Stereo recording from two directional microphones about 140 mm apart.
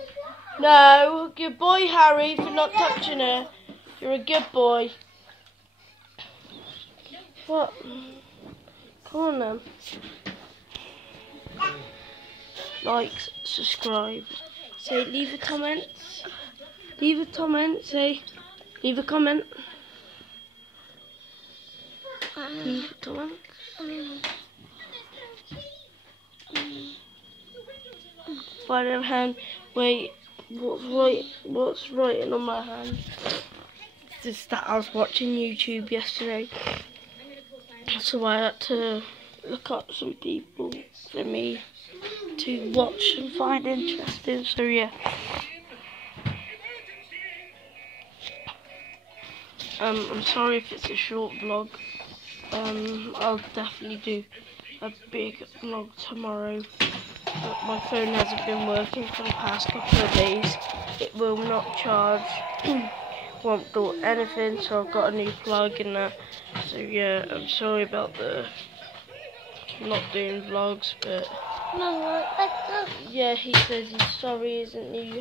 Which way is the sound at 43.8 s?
Centre (ahead or behind).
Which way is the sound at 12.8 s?
10° right (ahead or behind).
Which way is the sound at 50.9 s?
Centre (ahead or behind).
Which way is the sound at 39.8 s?
15° left (ahead or behind).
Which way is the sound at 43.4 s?
30° right (ahead or behind).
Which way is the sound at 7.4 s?
15° right (ahead or behind).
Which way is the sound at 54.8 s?
15° right (ahead or behind).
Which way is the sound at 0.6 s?
Centre (ahead or behind).